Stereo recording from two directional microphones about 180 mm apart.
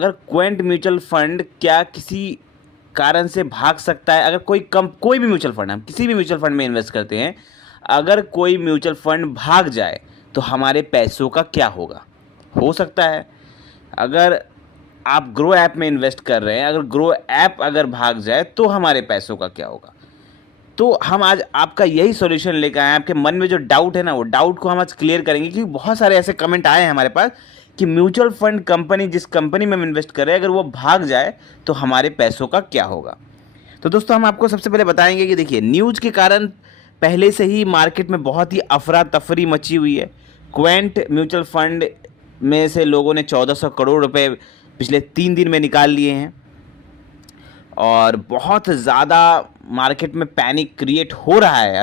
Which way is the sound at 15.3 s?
25° left (ahead or behind).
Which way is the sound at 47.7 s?
60° left (ahead or behind).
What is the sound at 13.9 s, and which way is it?
Speech, 45° left (ahead or behind).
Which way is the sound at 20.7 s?
45° left (ahead or behind).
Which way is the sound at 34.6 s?
60° left (ahead or behind).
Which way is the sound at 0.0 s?
25° left (ahead or behind).